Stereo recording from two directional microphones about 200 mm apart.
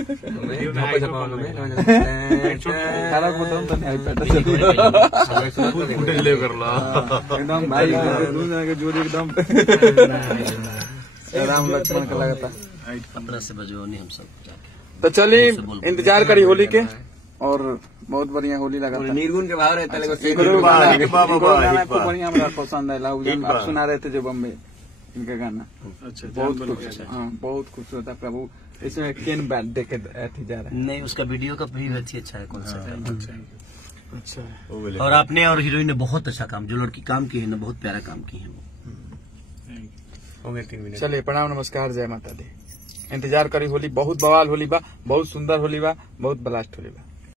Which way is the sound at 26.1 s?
Centre (ahead or behind).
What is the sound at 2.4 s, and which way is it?
Speech, 5° left (ahead or behind).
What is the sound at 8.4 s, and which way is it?
A man's voice, 10° right (ahead or behind).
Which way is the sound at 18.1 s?
15° right (ahead or behind).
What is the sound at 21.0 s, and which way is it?
A man's voice, 20° left (ahead or behind).